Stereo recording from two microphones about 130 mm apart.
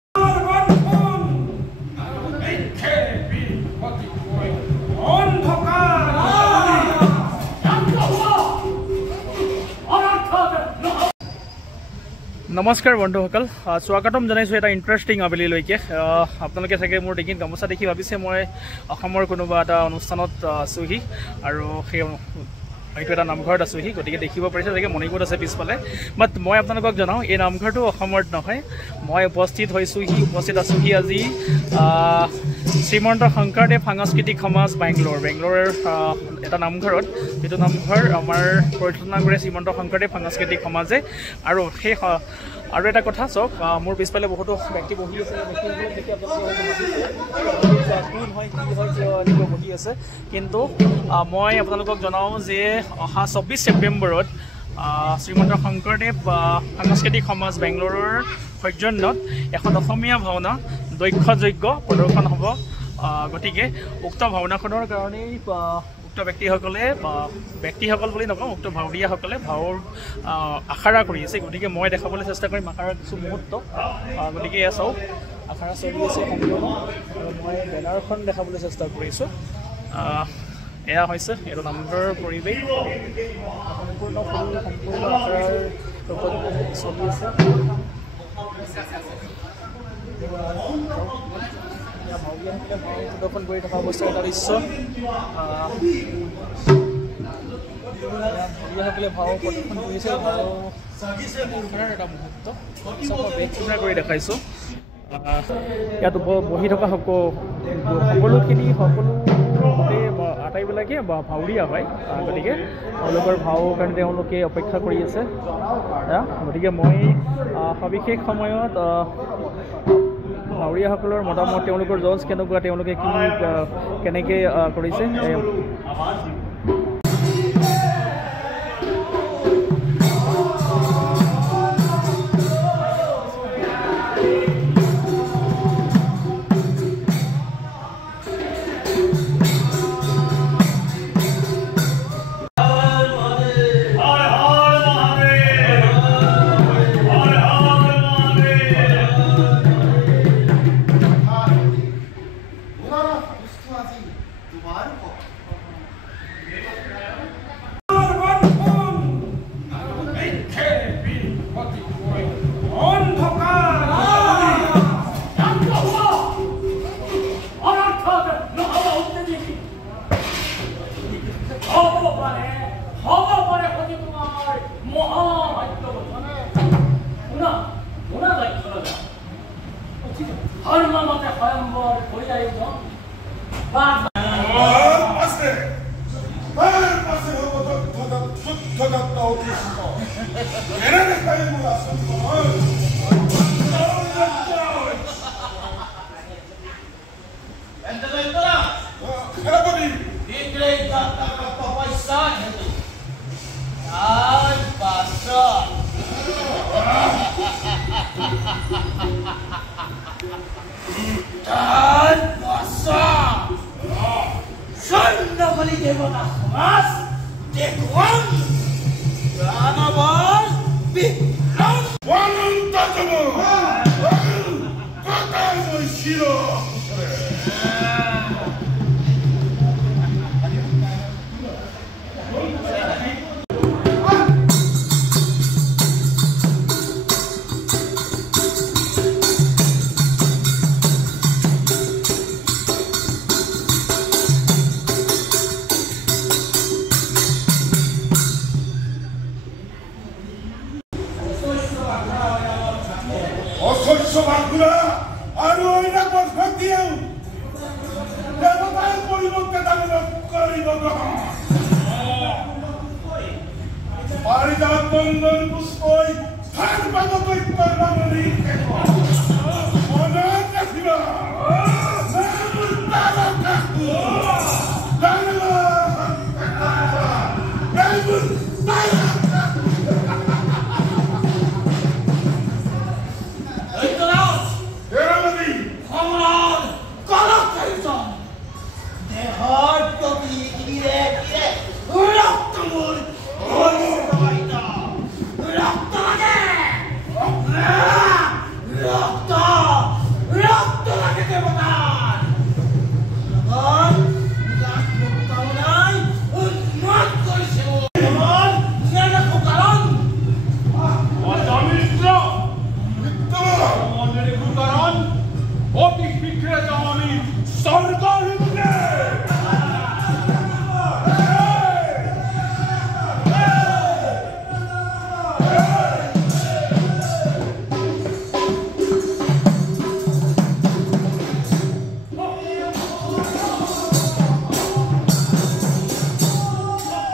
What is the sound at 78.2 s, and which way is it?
Speech, 25° left (ahead or behind).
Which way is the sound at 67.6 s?
5° left (ahead or behind).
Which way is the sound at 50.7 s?
5° left (ahead or behind).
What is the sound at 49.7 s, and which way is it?
Speech, 25° left (ahead or behind).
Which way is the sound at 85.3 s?
45° left (ahead or behind).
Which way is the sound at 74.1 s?
10° left (ahead or behind).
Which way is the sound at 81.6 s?
30° left (ahead or behind).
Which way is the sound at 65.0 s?
10° left (ahead or behind).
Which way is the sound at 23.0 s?
Centre (ahead or behind).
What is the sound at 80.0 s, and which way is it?
Speech, centre (ahead or behind).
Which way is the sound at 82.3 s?
15° left (ahead or behind).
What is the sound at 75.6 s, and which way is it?
Speech, 35° left (ahead or behind).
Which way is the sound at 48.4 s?
45° left (ahead or behind).